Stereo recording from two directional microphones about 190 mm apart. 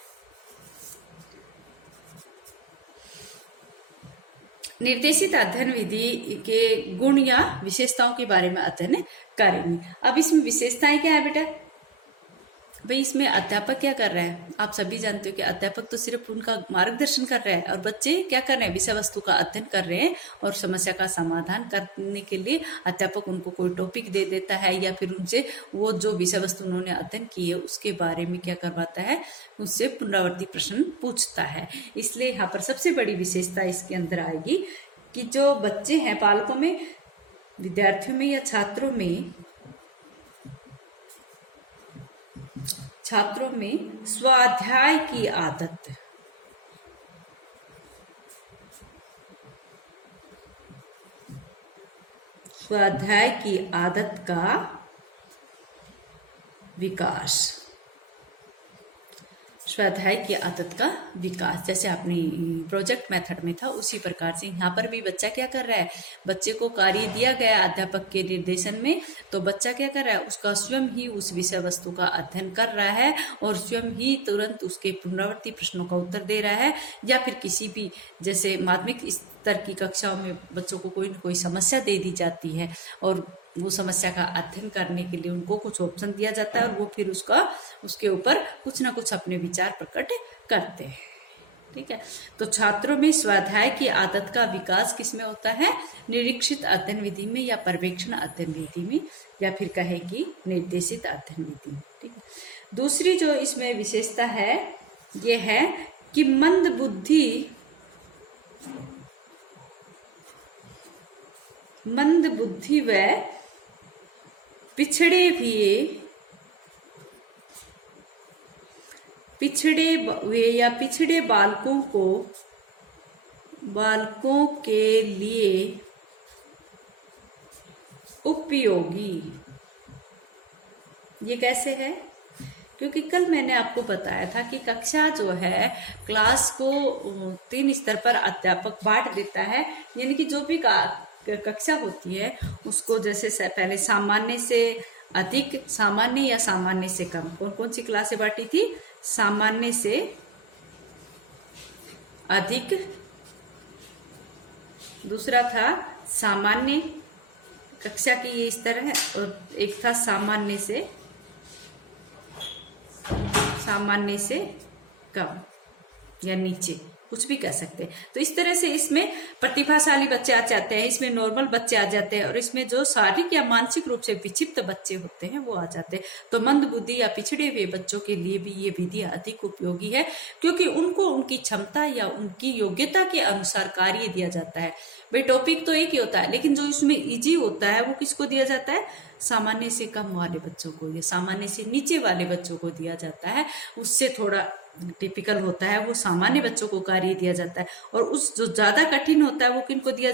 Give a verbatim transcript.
निर्देशित अध्ययन विधि के गुण या विशेषताओं के बारे में अध्ययन करेंगे। अब इसमें विशेषताएं क्या है बेटा? भाई इसमें अध्यापक क्या कर रहा है? आप सभी जानते हो कि अध्यापक तो सिर्फ उनका मार्गदर्शन कर रहा है और बच्चे क्या कर रहे हैं? विषय वस्तु का अध्ययन कर रहे हैं और समस्या का समाधान करने के लिए अध्यापक उनको कोई टॉपिक दे देता है या फिर उनसे वो जो विषय वस्तु उन्होंने अध्ययन की है उसके बारे में क्या करवाता है? उससे पुनरावृत्ति प्रश्न पूछता है। इसलिए यहाँ पर सबसे बड़ी विशेषता इसके अंदर आएगी कि जो बच्चे हैं, पालकों में, विद्यार्थियों में या छात्रों में छात्रों में स्वाध्याय की आदत, स्वाध्याय की आदत का विकास, स्वाध्याय की आदत का विकास जैसे आपने प्रोजेक्ट मेथड में था उसी प्रकार से यहाँ पर भी बच्चा क्या कर रहा है? बच्चे को कार्य दिया गया अध्यापक के निर्देशन में, तो बच्चा क्या कर रहा है? उसका स्वयं ही उस विषय वस्तु का अध्ययन कर रहा है और स्वयं ही तुरंत उसके पुनरावृत्ति प्रश्नों का उत्तर दे रहा है। या फिर किसी भी जैसे माध्यमिक स्तर की कक्षाओं में बच्चों को कोई न कोई समस्या दे दी जाती है और वो समस्या का अध्ययन करने के लिए उनको कुछ ऑप्शन दिया जाता है और वो फिर उसका उसके ऊपर कुछ ना कुछ अपने विचार प्रकट करते हैं। ठीक है, तो छात्रों में स्वाध्याय की आदत का विकास किसमें होता है? निरीक्षित अध्ययन विधि में या पर्यवेक्षण अध्ययन विधि में या फिर कहेगी निर्देशित अध्ययन विधि में। ठीक है, दूसरी जो इसमें विशेषता है ये है कि मंद बुद्धि मंद बुद्धि व पिछड़े हुए पिछड़े हुए या पिछड़े बालकों को बालकों के लिए उपयोगी। ये कैसे है? क्योंकि कल मैंने आपको बताया था कि कक्षा जो है क्लास को तीन स्तर पर अध्यापक बांट देता है, यानी कि जो भी कक्षा होती है उसको जैसे पहले सामान्य से अधिक, सामान्य या सामान्य से कम, कौन कौन सी क्लासें बांटी थी? सामान्य से अधिक, दूसरा था सामान्य कक्षा की ये स्तर है और एक था सामान्य से सामान्य से कम या नीचे, कुछ भी कह सकते हैं। तो इस तरह से इसमें प्रतिभाशाली बच्चे आ जाते हैं, इसमें नॉर्मल बच्चे आ जाते हैं और इसमें जो शारीरिक या मानसिक रूप से विक्षिप्त बच्चे होते हैं वो आ जाते हैं। तो मंद बुद्धि या पिछड़े हुए बच्चों के लिए भी ये विधि अधिक उपयोगी है क्योंकि उनको उनकी क्षमता या उनकी योग्यता के अनुसार कार्य दिया जाता है। भाई टॉपिक तो एक ही होता है लेकिन जो इसमें इजी होता है वो किसको दिया जाता है? सामान्य से कम वाले बच्चों को या सामान्य से नीचे वाले बच्चों को दिया जाता है। उससे थोड़ा टिपिकल होता है वो सामान्य बच्चों को कार्य दिया जाता है और उस जो ज्यादा कठिन होता है वो किनको दिया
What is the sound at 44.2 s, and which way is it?
A woman's voice, 50° right (ahead or behind).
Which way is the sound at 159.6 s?
60° right (ahead or behind).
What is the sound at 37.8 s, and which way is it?
A woman's voice, 50° right (ahead or behind).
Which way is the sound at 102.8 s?
50° right (ahead or behind).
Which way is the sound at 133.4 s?
50° right (ahead or behind).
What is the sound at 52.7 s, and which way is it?
A woman's voice, 50° right (ahead or behind).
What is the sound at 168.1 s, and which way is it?
A woman's voice, 60° right (ahead or behind).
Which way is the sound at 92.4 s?
60° right (ahead or behind).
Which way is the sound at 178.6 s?
65° right (ahead or behind).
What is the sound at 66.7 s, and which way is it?
A woman's voice, 60° right (ahead or behind).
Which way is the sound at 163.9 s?
60° right (ahead or behind).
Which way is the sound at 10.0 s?
55° right (ahead or behind).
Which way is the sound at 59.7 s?
55° right (ahead or behind).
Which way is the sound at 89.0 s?
60° right (ahead or behind).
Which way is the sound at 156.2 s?
55° right (ahead or behind).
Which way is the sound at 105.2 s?
50° right (ahead or behind).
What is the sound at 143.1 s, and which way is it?
Speech, 60° right (ahead or behind).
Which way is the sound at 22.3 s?
60° right (ahead or behind).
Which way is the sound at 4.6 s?
60° right (ahead or behind).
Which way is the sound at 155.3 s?
55° right (ahead or behind).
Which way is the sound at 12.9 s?
60° right (ahead or behind).